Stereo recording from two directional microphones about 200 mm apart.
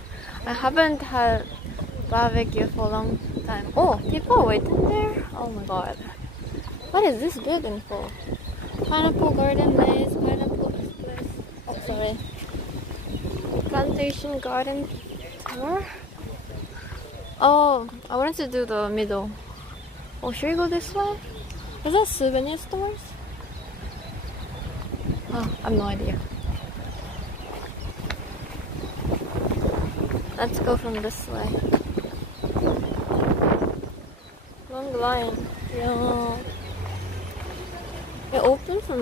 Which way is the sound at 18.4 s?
5° right (ahead or behind).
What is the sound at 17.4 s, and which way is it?
Speech, 30° left (ahead or behind).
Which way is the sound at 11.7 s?
30° left (ahead or behind).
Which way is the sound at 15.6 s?
5° right (ahead or behind).